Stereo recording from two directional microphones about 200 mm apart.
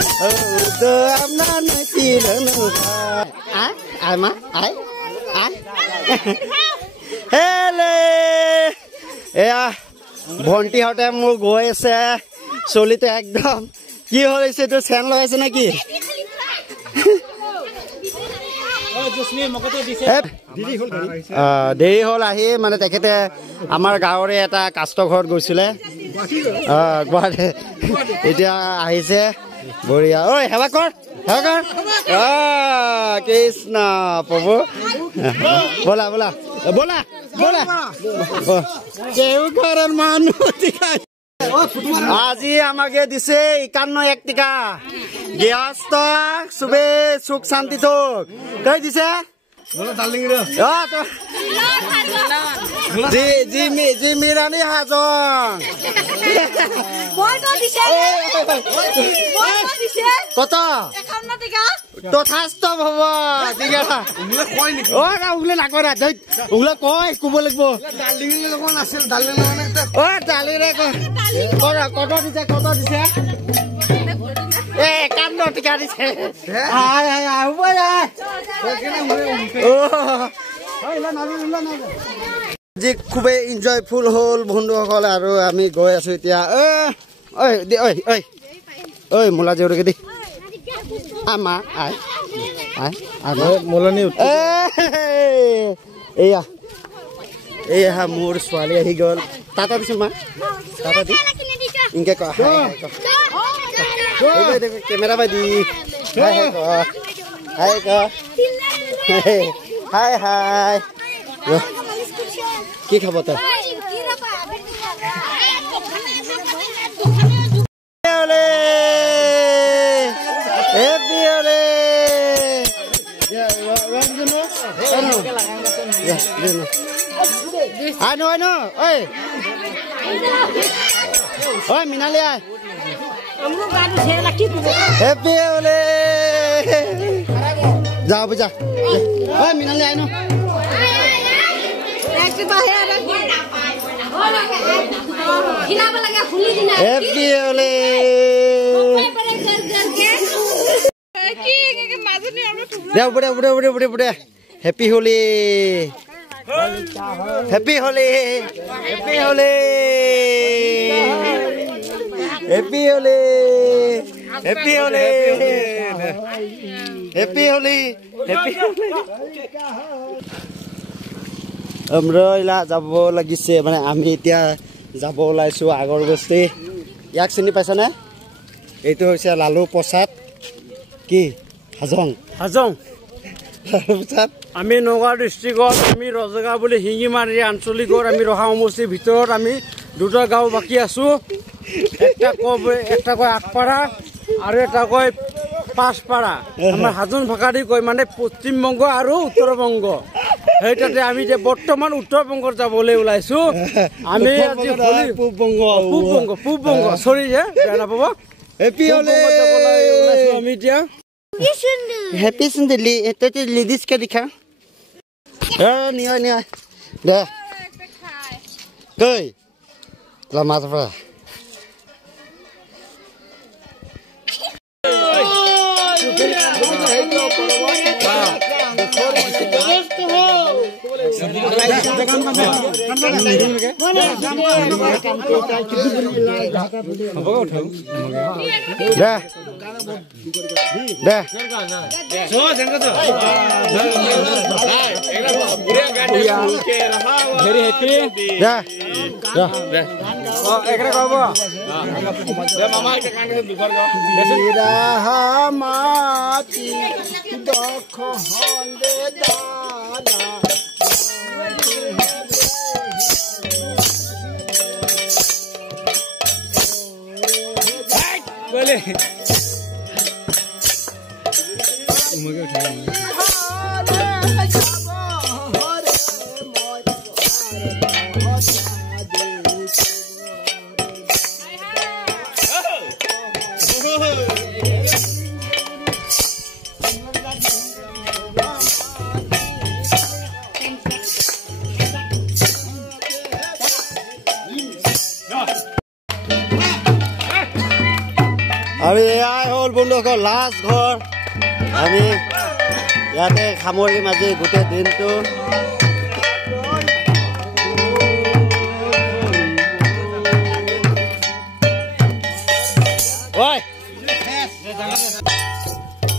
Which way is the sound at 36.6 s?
40° left (ahead or behind).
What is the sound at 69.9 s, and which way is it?
Music, 15° left (ahead or behind).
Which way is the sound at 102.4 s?
50° left (ahead or behind).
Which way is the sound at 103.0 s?
30° left (ahead or behind).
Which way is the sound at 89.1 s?
20° left (ahead or behind).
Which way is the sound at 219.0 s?
5° right (ahead or behind).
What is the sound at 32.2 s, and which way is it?
Speech, 10° right (ahead or behind).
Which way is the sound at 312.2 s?
30° right (ahead or behind).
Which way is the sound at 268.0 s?
30° left (ahead or behind).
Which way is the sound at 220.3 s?
20° right (ahead or behind).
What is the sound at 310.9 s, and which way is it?
Music, 30° right (ahead or behind).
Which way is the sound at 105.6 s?
30° left (ahead or behind).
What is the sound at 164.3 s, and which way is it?
A man's voice, 15° left (ahead or behind).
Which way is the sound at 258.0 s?
10° right (ahead or behind).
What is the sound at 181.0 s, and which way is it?
Speech, 40° right (ahead or behind).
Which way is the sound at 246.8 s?
45° left (ahead or behind).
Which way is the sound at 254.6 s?
20° right (ahead or behind).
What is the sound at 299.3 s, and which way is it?
Music, 35° right (ahead or behind).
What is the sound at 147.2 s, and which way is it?
Speech, centre (ahead or behind).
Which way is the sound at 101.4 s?
30° left (ahead or behind).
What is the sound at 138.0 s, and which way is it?
Speech, 15° left (ahead or behind).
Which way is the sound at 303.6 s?
5° right (ahead or behind).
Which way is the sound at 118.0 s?
5° left (ahead or behind).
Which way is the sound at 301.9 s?
15° right (ahead or behind).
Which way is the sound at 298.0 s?
5° right (ahead or behind).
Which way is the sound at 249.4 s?
30° left (ahead or behind).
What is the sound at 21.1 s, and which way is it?
Speech, centre (ahead or behind).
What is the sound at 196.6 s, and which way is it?
Speech, 35° right (ahead or behind).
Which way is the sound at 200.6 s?
Centre (ahead or behind).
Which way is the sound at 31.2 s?
5° right (ahead or behind).